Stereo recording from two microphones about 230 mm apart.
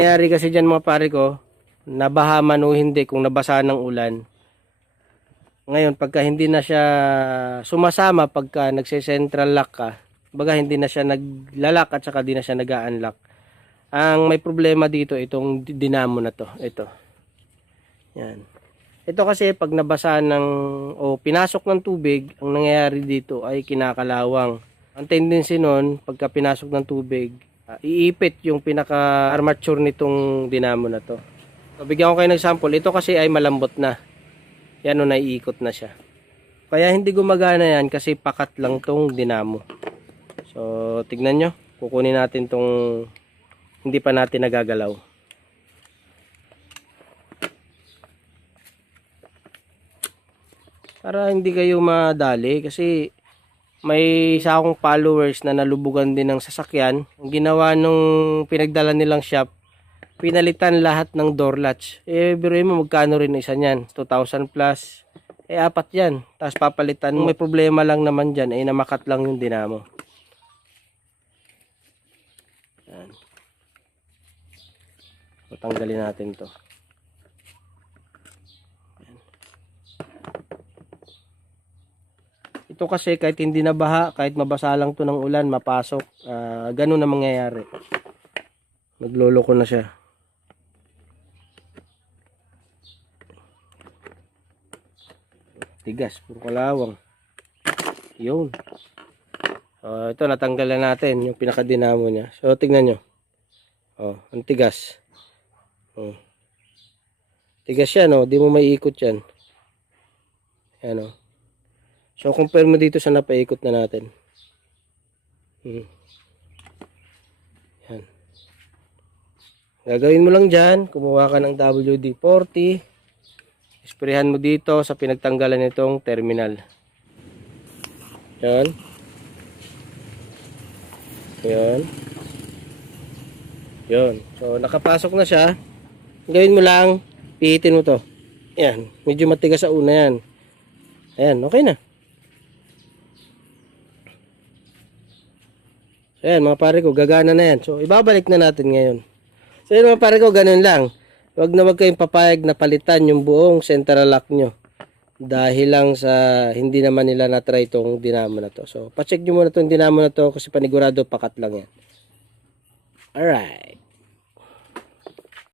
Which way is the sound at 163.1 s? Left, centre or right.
Right.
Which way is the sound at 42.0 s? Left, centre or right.
Centre.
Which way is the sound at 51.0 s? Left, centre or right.
Centre.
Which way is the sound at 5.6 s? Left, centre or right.
Centre.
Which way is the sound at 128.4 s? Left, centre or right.
Right.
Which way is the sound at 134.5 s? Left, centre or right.
Right.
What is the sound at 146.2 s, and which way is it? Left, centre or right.
Speech, right.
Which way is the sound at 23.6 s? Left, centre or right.
Centre.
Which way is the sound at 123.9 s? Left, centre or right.
Centre.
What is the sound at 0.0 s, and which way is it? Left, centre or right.
Speech, centre.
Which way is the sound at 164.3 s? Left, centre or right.
Right.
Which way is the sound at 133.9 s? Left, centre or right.
Right.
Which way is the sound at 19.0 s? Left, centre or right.
Centre.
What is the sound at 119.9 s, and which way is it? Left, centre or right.
Speech, right.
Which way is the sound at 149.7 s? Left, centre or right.
Right.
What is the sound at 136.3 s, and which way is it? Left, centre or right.
Speech, right.